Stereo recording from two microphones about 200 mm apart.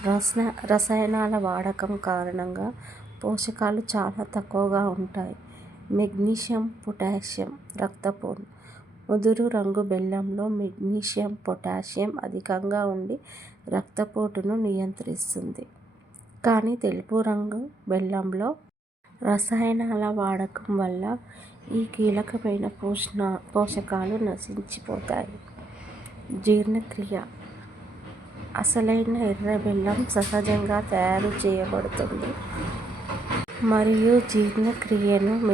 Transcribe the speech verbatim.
రస రసాయనాల వాడకం కారణంగా పోషకాలు చాలా తక్కువగా ఉంటాయి. మెగ్నీషియం, పొటాషియం రక్తపోటు. ముదురు రంగు బెల్లంలో మెగ్నీషియం, పొటాషియం అధికంగా ఉండి రక్తపోటును నియంత్రిస్తుంది. కానీ తెలుపు రంగు బెల్లంలో రసాయనాల వాడకం వల్ల ఈ కీలకమైన పోషణ పోషకాలు నశించిపోతాయి. జీర్ణక్రియ. అసలైన ఎర్ర బెల్లం సహజంగా తయారు చేయబడుతుంది మరియు జీర్ణక్రియను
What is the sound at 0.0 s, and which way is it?
A woman's voice, 15° right (ahead or behind).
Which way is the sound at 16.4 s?
15° right (ahead or behind).